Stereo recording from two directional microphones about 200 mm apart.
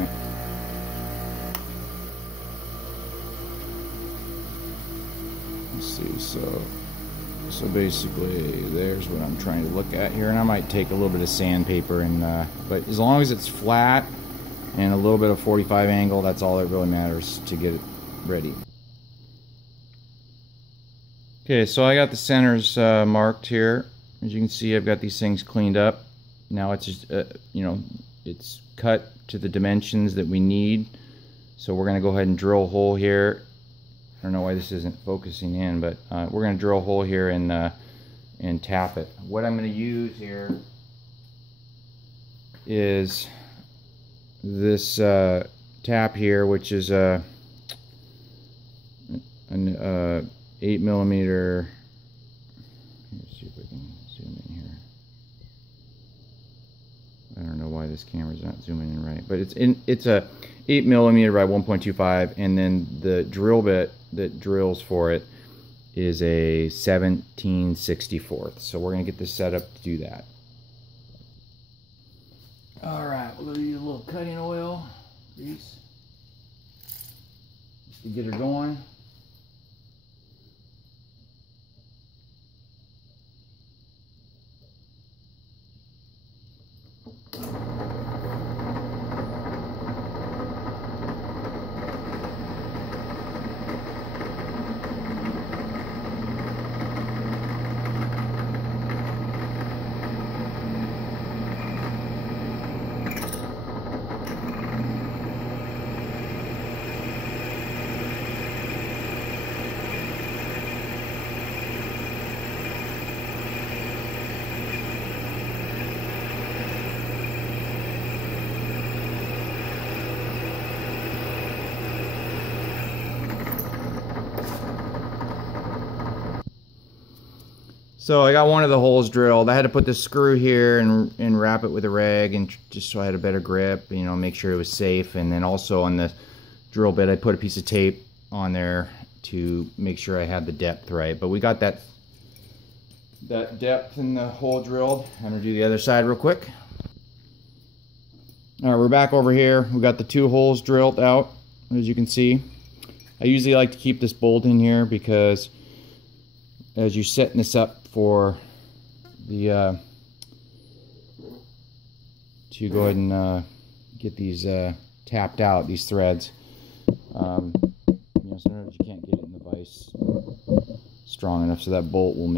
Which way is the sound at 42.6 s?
5° right (ahead or behind).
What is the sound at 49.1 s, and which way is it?
Speech, centre (ahead or behind).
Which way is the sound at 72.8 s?
30° left (ahead or behind).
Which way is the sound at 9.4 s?
25° left (ahead or behind).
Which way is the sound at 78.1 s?
30° left (ahead or behind).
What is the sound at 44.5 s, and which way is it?
Speech, 5° right (ahead or behind).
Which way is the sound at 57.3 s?
5° right (ahead or behind).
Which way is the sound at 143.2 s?
35° left (ahead or behind).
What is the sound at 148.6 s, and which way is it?
Speech, 25° left (ahead or behind).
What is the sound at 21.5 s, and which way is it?
Speech, centre (ahead or behind).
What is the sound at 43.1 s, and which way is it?
Throat clearing, 5° right (ahead or behind).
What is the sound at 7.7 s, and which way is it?
Speech, 20° left (ahead or behind).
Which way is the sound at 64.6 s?
5° right (ahead or behind).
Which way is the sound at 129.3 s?
15° left (ahead or behind).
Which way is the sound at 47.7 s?
5° right (ahead or behind).